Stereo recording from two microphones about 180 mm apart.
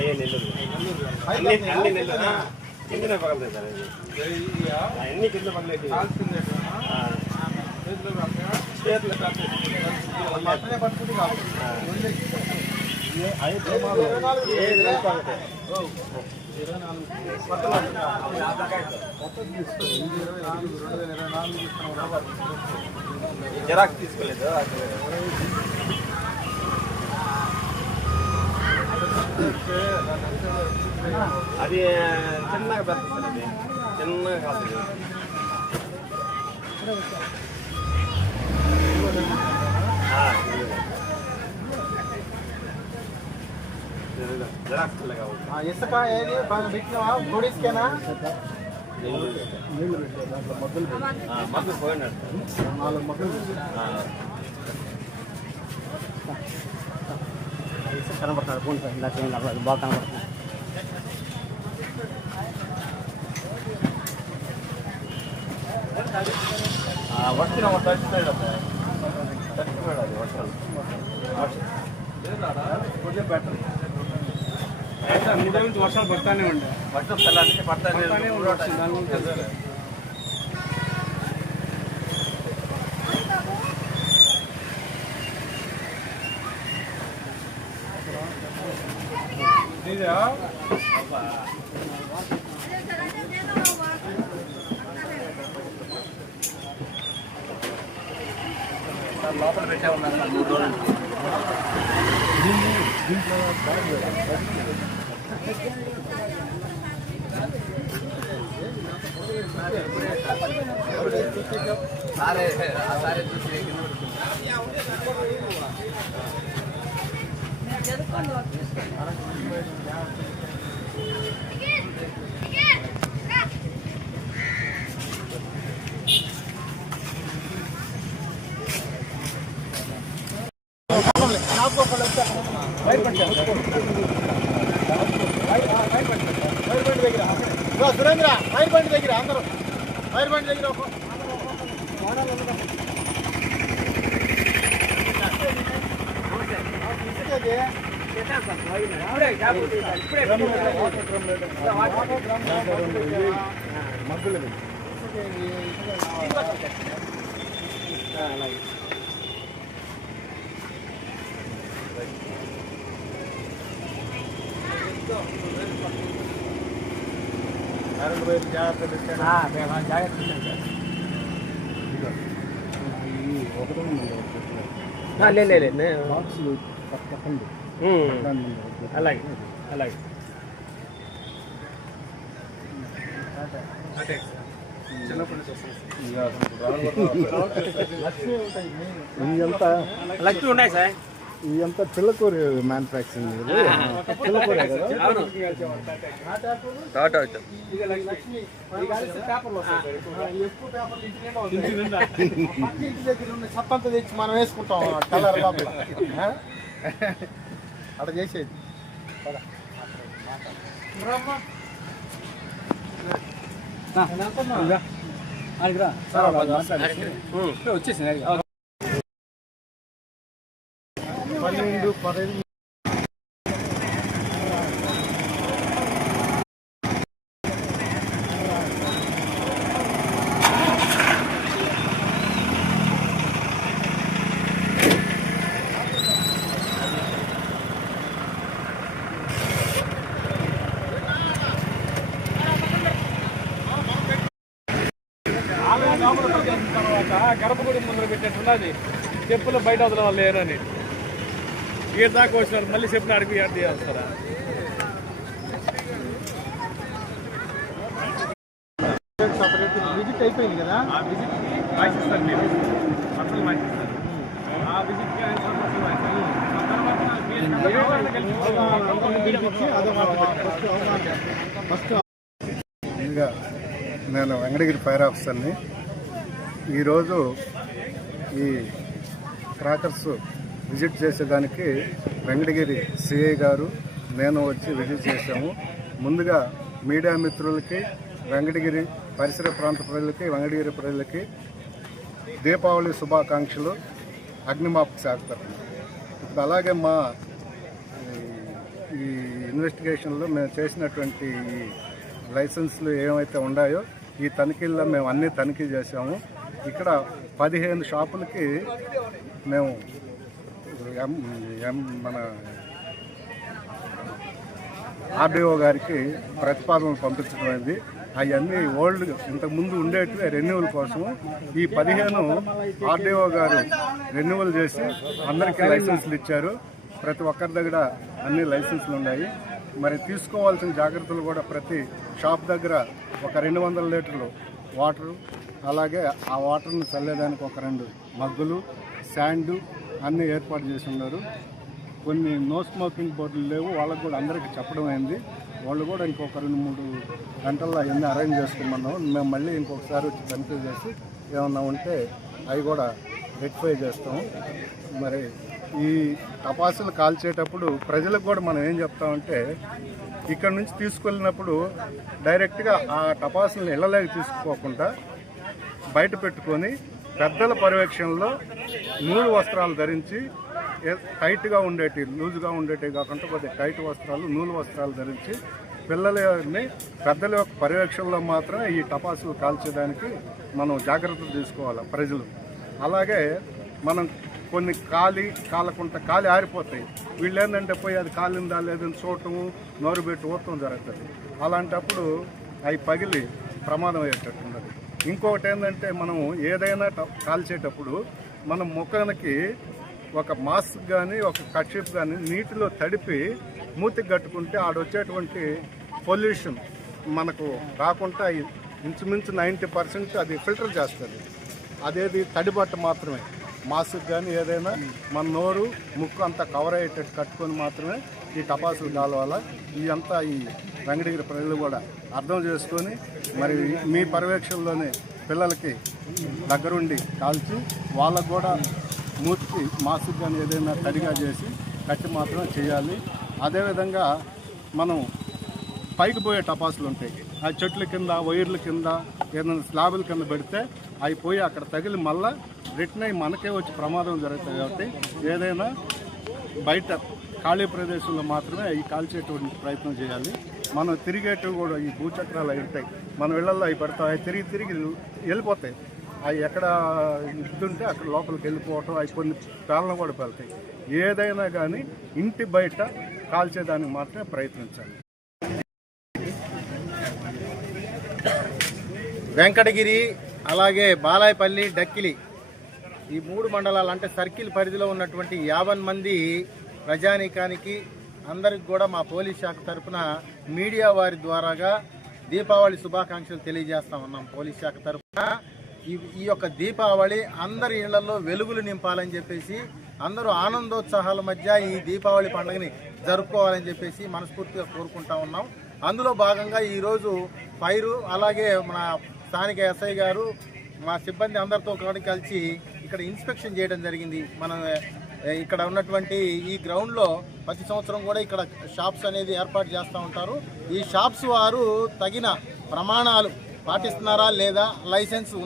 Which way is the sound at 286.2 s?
10° right (ahead or behind).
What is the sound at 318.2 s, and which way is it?
Speech, 5° right (ahead or behind).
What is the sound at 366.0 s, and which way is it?
Speech, centre (ahead or behind).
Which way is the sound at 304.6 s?
5° right (ahead or behind).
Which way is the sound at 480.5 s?
10° right (ahead or behind).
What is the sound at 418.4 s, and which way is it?
Speech, 15° right (ahead or behind).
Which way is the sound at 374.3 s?
5° right (ahead or behind).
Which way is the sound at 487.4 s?
5° left (ahead or behind).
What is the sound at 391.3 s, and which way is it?
Speech, 5° right (ahead or behind).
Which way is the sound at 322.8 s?
Centre (ahead or behind).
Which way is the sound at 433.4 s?
10° right (ahead or behind).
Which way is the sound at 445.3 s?
5° right (ahead or behind).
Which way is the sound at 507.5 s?
Centre (ahead or behind).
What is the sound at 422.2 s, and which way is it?
Speech, 10° right (ahead or behind).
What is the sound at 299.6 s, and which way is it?
Speech, 5° right (ahead or behind).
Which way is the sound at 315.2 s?
Centre (ahead or behind).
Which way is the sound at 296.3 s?
20° right (ahead or behind).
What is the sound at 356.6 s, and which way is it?
Speech, 20° right (ahead or behind).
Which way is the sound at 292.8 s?
20° right (ahead or behind).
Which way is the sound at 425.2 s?
20° right (ahead or behind).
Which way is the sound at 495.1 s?
10° left (ahead or behind).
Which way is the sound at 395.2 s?
10° right (ahead or behind).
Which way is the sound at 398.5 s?
5° right (ahead or behind).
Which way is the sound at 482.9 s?
Centre (ahead or behind).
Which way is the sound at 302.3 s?
10° right (ahead or behind).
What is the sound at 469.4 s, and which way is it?
A man's voice, 10° right (ahead or behind).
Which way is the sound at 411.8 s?
5° right (ahead or behind).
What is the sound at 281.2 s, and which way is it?
Speech, 10° right (ahead or behind).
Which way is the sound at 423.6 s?
40° right (ahead or behind).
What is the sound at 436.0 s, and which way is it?
Speech, 5° right (ahead or behind).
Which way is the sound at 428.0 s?
10° right (ahead or behind).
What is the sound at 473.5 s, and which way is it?
A man's voice, 5° right (ahead or behind).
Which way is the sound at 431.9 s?
10° right (ahead or behind).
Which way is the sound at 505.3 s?
5° left (ahead or behind).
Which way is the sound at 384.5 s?
5° right (ahead or behind).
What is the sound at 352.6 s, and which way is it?
Speech, 10° right (ahead or behind).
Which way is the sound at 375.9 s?
5° right (ahead or behind).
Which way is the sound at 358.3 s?
15° right (ahead or behind).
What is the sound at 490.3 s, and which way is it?
A man's voice, 5° left (ahead or behind).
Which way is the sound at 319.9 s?
Centre (ahead or behind).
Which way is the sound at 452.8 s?
Centre (ahead or behind).